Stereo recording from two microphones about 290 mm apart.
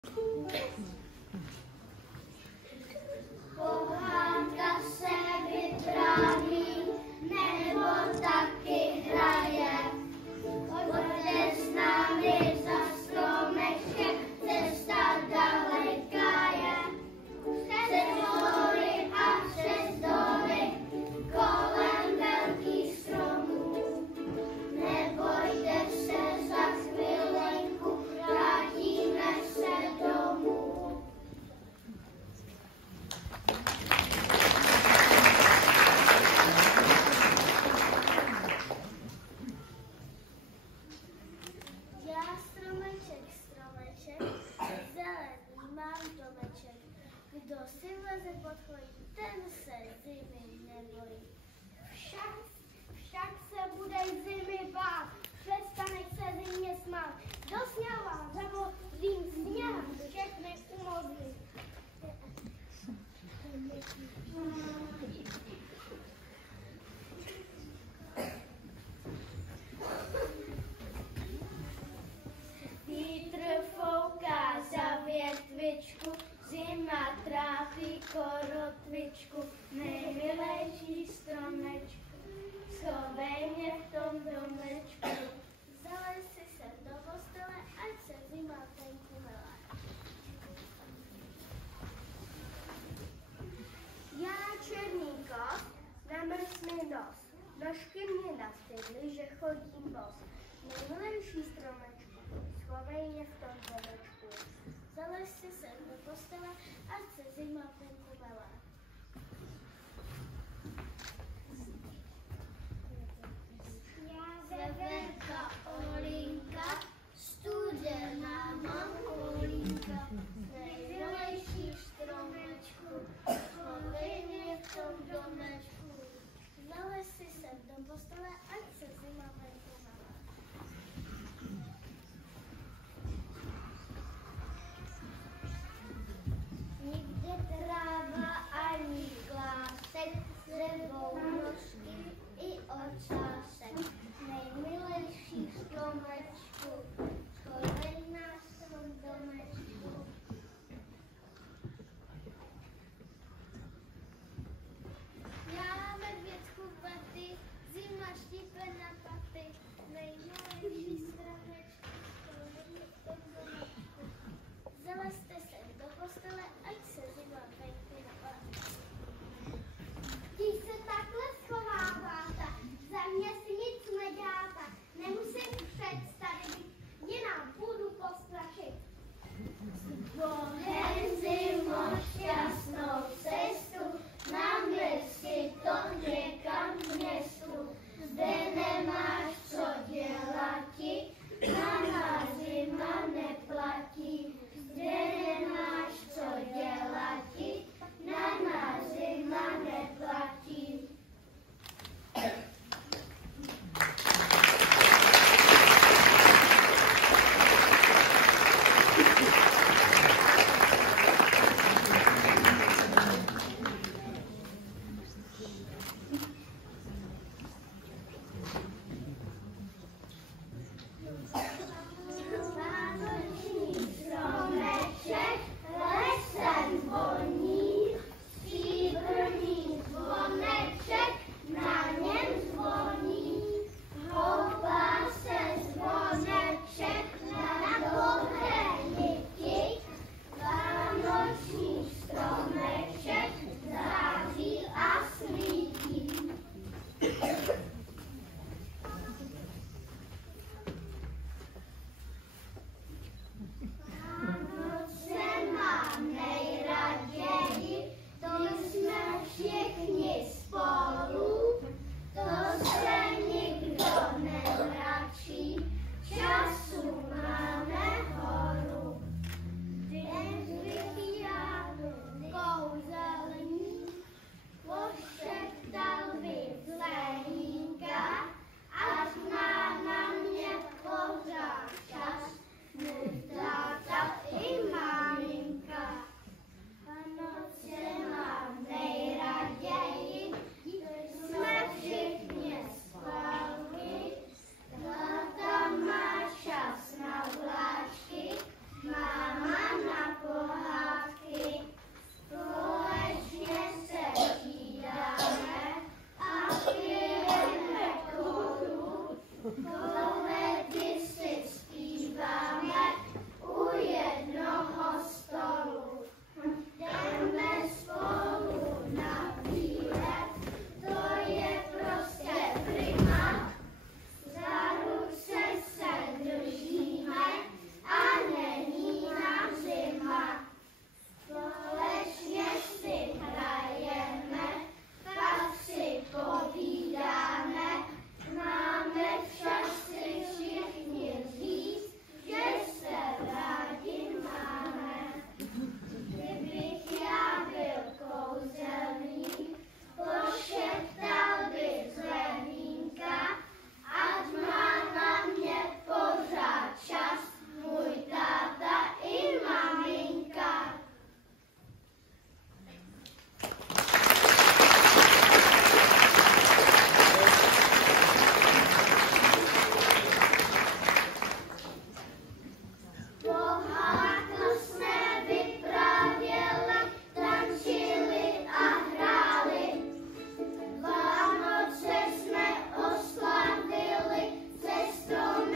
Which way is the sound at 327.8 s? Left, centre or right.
Centre.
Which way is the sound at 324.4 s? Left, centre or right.
Centre.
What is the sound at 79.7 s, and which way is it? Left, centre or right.
Child singing, centre.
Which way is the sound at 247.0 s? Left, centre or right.
Left.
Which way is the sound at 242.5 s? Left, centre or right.
Centre.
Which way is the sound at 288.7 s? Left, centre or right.
Centre.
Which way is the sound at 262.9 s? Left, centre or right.
Centre.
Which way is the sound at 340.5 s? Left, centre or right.
Centre.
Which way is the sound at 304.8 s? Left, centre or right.
Centre.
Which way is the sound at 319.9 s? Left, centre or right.
Centre.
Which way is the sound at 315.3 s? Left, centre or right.
Centre.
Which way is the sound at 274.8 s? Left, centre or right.
Centre.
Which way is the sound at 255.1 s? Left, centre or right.
Centre.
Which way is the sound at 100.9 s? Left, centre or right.
Centre.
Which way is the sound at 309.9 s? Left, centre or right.
Centre.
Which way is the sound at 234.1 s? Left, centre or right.
Centre.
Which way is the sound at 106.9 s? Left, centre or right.
Centre.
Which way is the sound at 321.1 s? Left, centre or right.
Centre.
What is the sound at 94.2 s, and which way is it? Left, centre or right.
Child singing, centre.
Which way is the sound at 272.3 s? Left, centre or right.
Centre.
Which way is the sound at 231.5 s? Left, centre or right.
Centre.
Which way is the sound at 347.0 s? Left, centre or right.
Centre.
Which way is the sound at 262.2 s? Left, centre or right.
Centre.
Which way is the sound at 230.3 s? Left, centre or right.
Centre.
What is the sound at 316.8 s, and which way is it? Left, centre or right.
Child singing, centre.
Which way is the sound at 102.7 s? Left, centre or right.
Centre.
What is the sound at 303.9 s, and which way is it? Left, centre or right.
Hands, centre.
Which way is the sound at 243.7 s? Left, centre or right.
Centre.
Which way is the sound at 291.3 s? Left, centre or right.
Centre.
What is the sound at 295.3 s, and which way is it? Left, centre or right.
Child singing, centre.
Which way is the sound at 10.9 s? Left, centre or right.
Centre.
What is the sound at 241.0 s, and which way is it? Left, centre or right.
Child singing, centre.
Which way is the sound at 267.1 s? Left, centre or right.
Centre.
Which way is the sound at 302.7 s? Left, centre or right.
Centre.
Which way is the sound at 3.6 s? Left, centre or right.
Centre.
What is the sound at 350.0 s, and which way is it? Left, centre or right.
Child singing, centre.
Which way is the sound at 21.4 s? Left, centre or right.
Centre.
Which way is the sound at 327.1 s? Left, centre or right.
Centre.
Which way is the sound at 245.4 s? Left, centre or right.
Centre.